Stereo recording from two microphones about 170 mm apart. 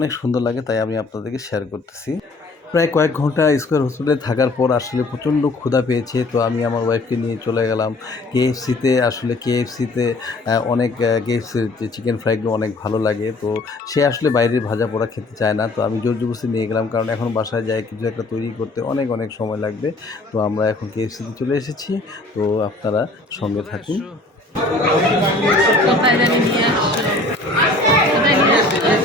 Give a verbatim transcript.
অনেক সুন্দর লাগে, তাই আমি আপনাদেরকে শেয়ার করতেছি। প্রায় কয়েক ঘন্টা স্কয়ার হোস্টেলে থাকার পর আসলে প্রচণ্ড ক্ষুধা পেয়েছে, তো আমি আমার ওয়াইফকে নিয়ে চলে গেলাম কেএফসিতে। আসলে কেএফসিতে অনেক কেএফসির যে চিকেন ফ্রাইগুলো অনেক ভালো লাগে, তো সে আসলে বাইরের ভাজা পোড়া খেতে চায় না, তো আমি জোর জবরদস্তি নিয়ে গেলাম, কারণ এখন বাসায় যাই কিছু একটা তৈরি করতে অনেক অনেক সময় লাগবে। তো আমরা এখন কেএফসিতে চলে এসেছি, তো আপনারা সঙ্গে থাকুন।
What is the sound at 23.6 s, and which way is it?
Speech, centre (ahead or behind).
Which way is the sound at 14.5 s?
20° left (ahead or behind).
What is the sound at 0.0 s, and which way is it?
Speech, 20° left (ahead or behind).